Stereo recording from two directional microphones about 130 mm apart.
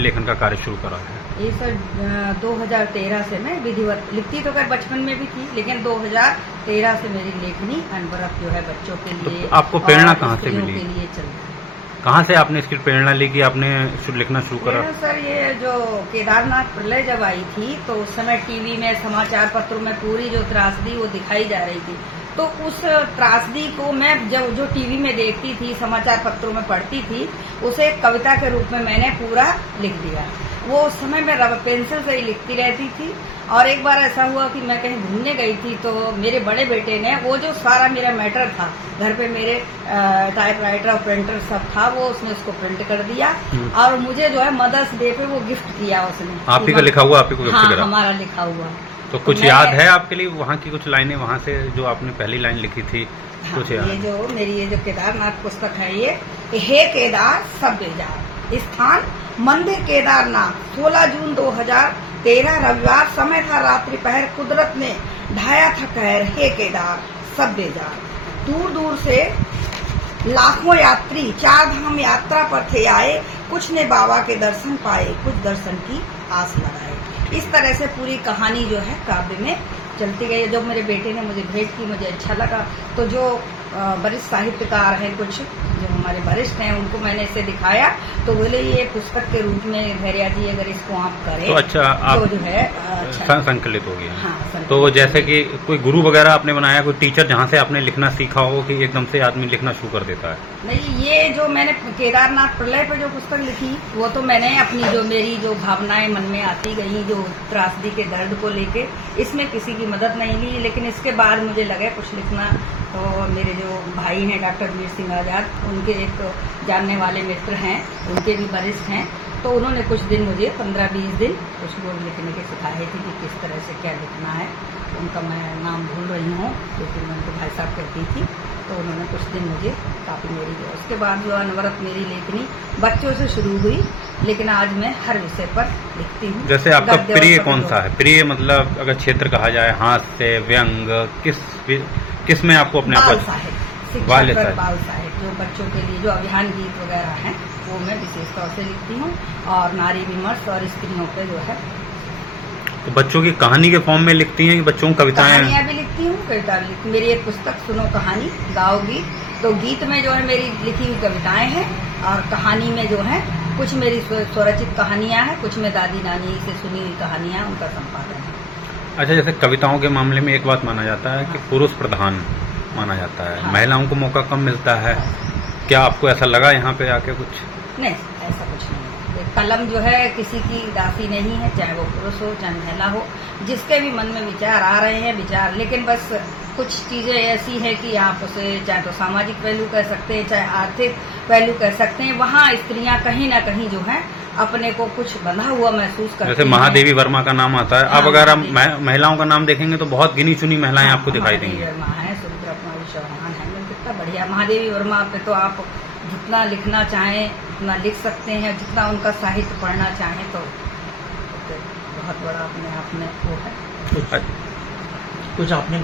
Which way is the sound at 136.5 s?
20° right (ahead or behind).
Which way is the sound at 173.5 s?
20° right (ahead or behind).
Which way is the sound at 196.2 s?
15° right (ahead or behind).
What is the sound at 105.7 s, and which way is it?
A woman's voice, 50° right (ahead or behind).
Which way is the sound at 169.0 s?
10° right (ahead or behind).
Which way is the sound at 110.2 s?
60° right (ahead or behind).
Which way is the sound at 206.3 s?
45° right (ahead or behind).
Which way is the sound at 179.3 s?
40° right (ahead or behind).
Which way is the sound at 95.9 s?
15° right (ahead or behind).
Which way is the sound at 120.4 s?
55° right (ahead or behind).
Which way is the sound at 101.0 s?
40° right (ahead or behind).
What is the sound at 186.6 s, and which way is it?
A woman's voice, 40° right (ahead or behind).